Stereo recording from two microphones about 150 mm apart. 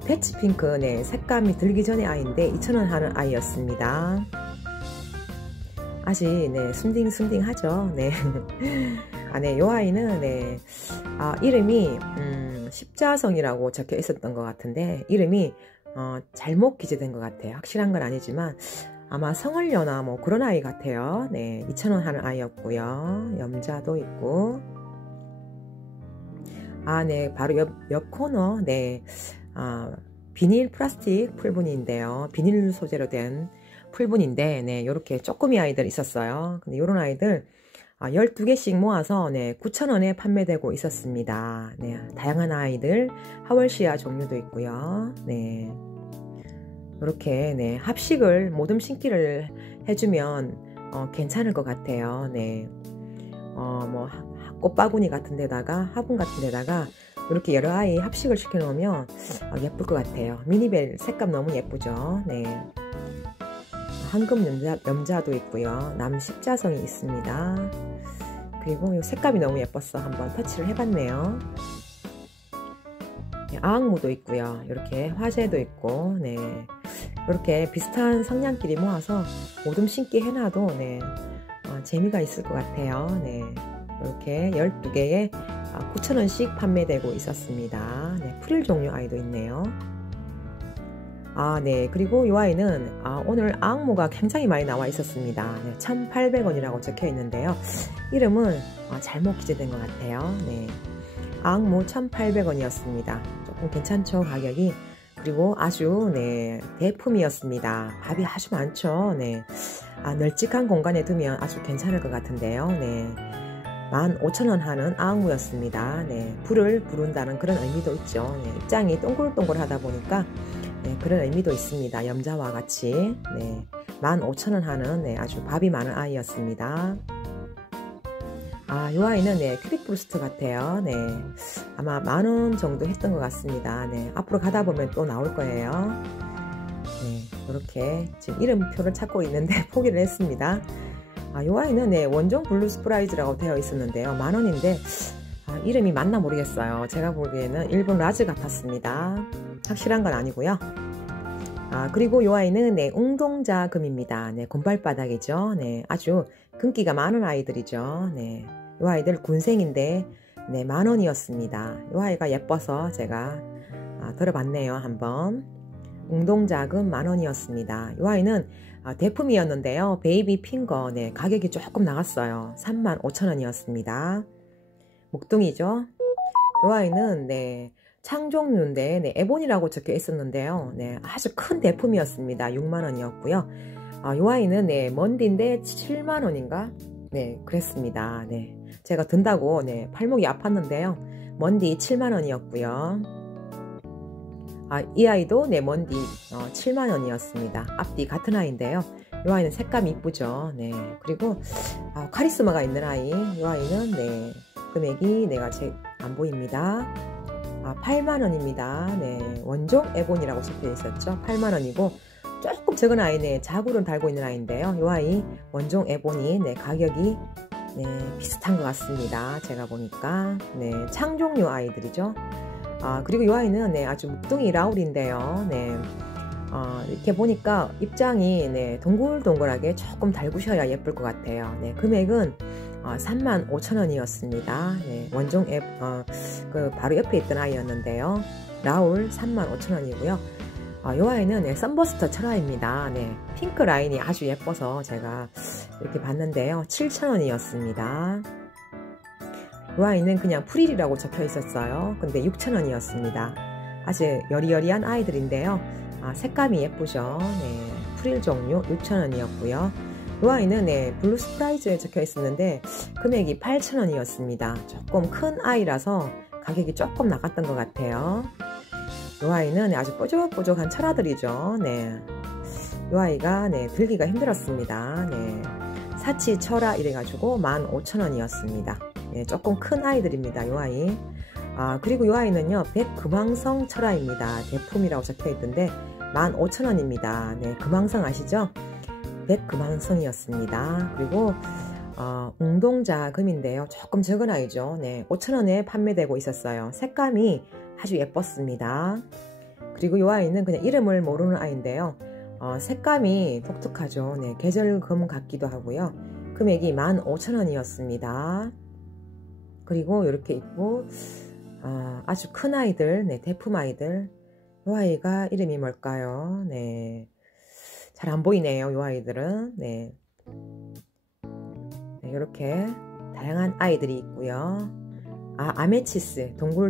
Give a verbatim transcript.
패치핑크, 네, 색감이 들기 전의 아이인데 이천 원 하는 아이였습니다. 아직 네, 순딩순딩하죠. 네. 아, 네, 요 아이는 네, 아, 이름이 음, 십자성이라고 적혀 있었던 것 같은데 이름이 어, 잘못 기재된 것 같아요. 확실한 건 아니지만 아마 성을려나 뭐 그런 아이 같아요. 네, 이천 원 하는 아이였고요. 염자도 있고. 아, 네, 바로 옆, 옆 코너, 네, 아, 비닐 플라스틱 풀분인데요. 비닐 소재로 된 풀분인데, 네, 요렇게 쪼꼬미 아이들 있었어요. 근데 요런 아이들 아, 열두 개씩 모아서 네, 구천 원에 판매되고 있었습니다. 네, 다양한 아이들, 하월시아 종류도 있고요. 네. 이렇게 네, 합식을 모듬 심기를 해주면 어, 괜찮을 것 같아요. 네, 어, 뭐 꽃바구니 같은 데다가 화분 같은 데다가 이렇게 여러 아이 합식을 시켜 놓으면 어, 예쁠 것 같아요. 미니벨 색감 너무 예쁘죠. 네, 황금 염자, 염자도 있고요. 남 십자성이 있습니다. 그리고 이 색감이 너무 예뻤어. 한번 터치를 해봤네요. 네, 아악무도 있고요. 이렇게 화재도 있고, 네. 이렇게 비슷한 성냥끼리 모아서 모듬 심기 해놔도 네, 어, 재미가 있을 것 같아요. 네, 이렇게 열두 개에 구천 원씩 판매되고 있었습니다. 네, 프릴 종류 아이도 있네요. 아, 네, 그리고 이 아이는 아, 오늘 아악무가 굉장히 많이 나와 있었습니다. 네, 천팔백 원이라고 적혀 있는데요. 이름은 아, 잘못 기재된 것 같아요. 네, 아악무 천팔백 원이었습니다. 조금 괜찮죠, 가격이? 그리고 아주 네, 대품이었습니다. 밥이 아주 많죠. 네, 아, 널찍한 공간에 두면 아주 괜찮을 것 같은데요. 네, 만 오천 원 하는 아악무였습니다. 네, 불을 부른다는 그런 의미도 있죠. 네, 입장이 동글동글 하다 보니까 네, 그런 의미도 있습니다. 염자와 같이. 네, 만 오천 원 하는 네, 아주 밥이 많은 아이였습니다. 아, 이 아이는 네, 큐빅브루스트 같아요. 네, 아마 만 원 정도 했던 것 같습니다. 네, 앞으로 가다 보면 또 나올 거예요. 네, 이렇게 지금 이름표를 찾고 있는데 포기를 했습니다. 아, 이 아이는 네, 원종 블루 스프라이즈라고 되어 있었는데요. 만 원인데 아, 이름이 맞나 모르겠어요. 제가 보기에는 일본 라즈 같았습니다. 확실한 건 아니고요. 아, 그리고 이 아이는 네, 웅동자금입니다. 네, 곰발바닥이죠. 네, 아주 금기가 많은 아이들이죠. 네, 이 아이들 군생인데 네, 만 원이었습니다. 이 아이가 예뻐서 제가 아, 들어봤네요. 한번. 웅동자금 만 원이었습니다. 이 아이는 아, 대품이었는데요. 베이비 핑거 네, 가격이 조금 나갔어요. 삼만 오천 원이었습니다. 목둥이죠. 이 아이는 네 창종류인데 네, 에본이라고 적혀 있었는데요. 네, 아주 큰 대품이었습니다. 육만 원이었고요. 아, 이 아이는 네, 먼디인데 칠만 원인가? 네, 그랬습니다. 네, 제가 든다고 네, 팔목이 아팠는데요. 먼디 칠만 원이었고요. 아, 이 아이도 네, 먼디 어, 칠만 원이었습니다. 앞뒤 같은 아이인데요. 이 아이는 색감이 이쁘죠. 네, 그리고 아, 카리스마가 있는 아이. 이 아이는 네, 금액이 내가 제 안 보입니다. 아, 팔만 원입니다. 네, 원종 에본이라고 적혀 있었죠. 팔만 원이고 조금 적은 아이네. 자구를 달고 있는 아이인데요. 이 아이 원종 에본이 네, 가격이 네, 비슷한 것 같습니다. 제가 보니까 네, 창종류 아이들이죠. 아, 그리고 이 아이는 네, 아주 묵둥이 라울인데요. 네, 어, 이렇게 보니까 입장이 네, 동글동글하게 조금 달구셔야 예쁠 것 같아요. 네, 금액은 어, 삼만 오천 원이었습니다. 네, 원종 앱, 어, 그 바로 옆에 있던 아이였는데요. 라울 삼만 오천 원이고요. 어, 이 아이는 네, 썬버스터 철화입니다. 네, 핑크 라인이 아주 예뻐서 제가 이렇게 봤는데요. 칠천 원이었습니다. 이 아이는 그냥 프릴이라고 적혀 있었어요. 근데 육천 원이었습니다. 아주 여리여리한 아이들인데요. 아, 색감이 예쁘죠. 네, 프릴 종류 육천 원이었고요. 이 아이는 네, 블루 스프라이즈에 적혀 있었는데 금액이 팔천 원이었습니다. 조금 큰 아이라서 가격이 조금 나갔던 것 같아요. 이 아이는 아주 뽀족뽀족한 철화들이죠. 네, 이 아이가 네, 들기가 힘들었습니다. 네, 사치 철화 이래가지고 만 오천 원이었습니다. 네, 조금 큰 아이들입니다. 이 아이. 아, 그리고 이 아이는요, 백금왕성 철화입니다. 대품이라고 적혀 있던데 만 오천 원입니다. 네, 금왕성 아시죠? 백금왕성이었습니다. 그리고 어, 웅동자 금인데요. 조금 적은 아이죠. 네, 오천 원에 판매되고 있었어요. 색감이 아주 예뻤습니다. 그리고 이 아이는 그냥 이름을 모르는 아이인데요. 어, 색감이 독특하죠. 네, 계절금 같기도 하고요. 금액이 만 오천 원이었습니다. 그리고 이렇게 있고 어, 아주 큰 아이들, 네, 대품 아이들. 이 아이가 이름이 뭘까요? 네, 잘 안 보이네요. 이 아이들은. 네, 네, 이렇게 다양한 아이들이 있고요. 아, 아메치스 동굴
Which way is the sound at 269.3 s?
15° left (ahead or behind).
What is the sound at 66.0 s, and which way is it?
Speech, 15° left (ahead or behind).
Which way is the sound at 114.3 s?
15° left (ahead or behind).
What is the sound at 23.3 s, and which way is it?
Speech, 15° left (ahead or behind).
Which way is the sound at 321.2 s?
Centre (ahead or behind).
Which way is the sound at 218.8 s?
Centre (ahead or behind).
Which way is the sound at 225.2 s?
Centre (ahead or behind).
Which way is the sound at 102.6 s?
20° left (ahead or behind).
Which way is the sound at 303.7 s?
20° left (ahead or behind).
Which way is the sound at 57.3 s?
20° left (ahead or behind).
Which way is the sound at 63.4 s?
Centre (ahead or behind).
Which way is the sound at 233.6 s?
15° left (ahead or behind).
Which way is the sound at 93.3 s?
10° left (ahead or behind).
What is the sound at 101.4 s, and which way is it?
Speech, 20° left (ahead or behind).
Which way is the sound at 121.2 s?
Centre (ahead or behind).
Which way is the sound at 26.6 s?
15° left (ahead or behind).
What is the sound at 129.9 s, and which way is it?
Speech, 20° left (ahead or behind).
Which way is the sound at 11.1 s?
20° left (ahead or behind).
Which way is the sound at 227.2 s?
15° left (ahead or behind).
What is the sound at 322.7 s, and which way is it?
Music, centre (ahead or behind).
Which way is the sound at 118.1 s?
15° left (ahead or behind).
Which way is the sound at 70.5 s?
10° left (ahead or behind).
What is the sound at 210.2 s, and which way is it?
Speech, 20° left (ahead or behind).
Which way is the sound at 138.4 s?
20° left (ahead or behind).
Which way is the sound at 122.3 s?
20° left (ahead or behind).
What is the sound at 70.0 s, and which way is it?
Music, centre (ahead or behind).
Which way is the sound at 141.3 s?
25° left (ahead or behind).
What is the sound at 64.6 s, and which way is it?
Speech, 25° left (ahead or behind).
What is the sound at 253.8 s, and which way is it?
Speech, 15° left (ahead or behind).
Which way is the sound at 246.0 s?
20° left (ahead or behind).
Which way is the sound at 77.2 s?
Centre (ahead or behind).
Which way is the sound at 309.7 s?
20° left (ahead or behind).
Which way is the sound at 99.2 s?
Centre (ahead or behind).